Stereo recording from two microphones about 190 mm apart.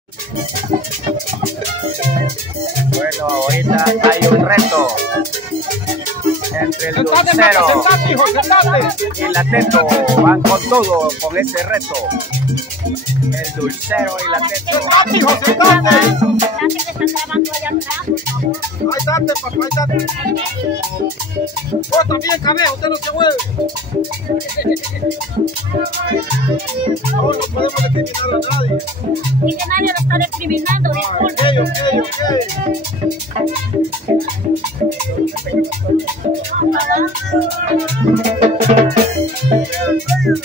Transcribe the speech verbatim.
Bueno, ahorita hay un reto entre el dulcero y la Teto. Van con todo con ese reto. El dulcero y la Teto. ¡Sentate, hijo, sentate! Sentate, que están grabando allá atrás, por favor. Ahí estate, papá, ahí estate. Vos también, cabeza, usted no se mueve. No, no podemos discriminar a nadie. Y que nadie lo está discriminando, disculpe. Ah, ok, ok, ok.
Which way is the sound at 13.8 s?
10° right (ahead or behind).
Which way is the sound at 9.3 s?
10° right (ahead or behind).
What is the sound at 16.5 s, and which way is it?
Speech, 5° right (ahead or behind).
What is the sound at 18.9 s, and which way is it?
Music, 15° left (ahead or behind).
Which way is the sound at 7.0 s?
30° left (ahead or behind).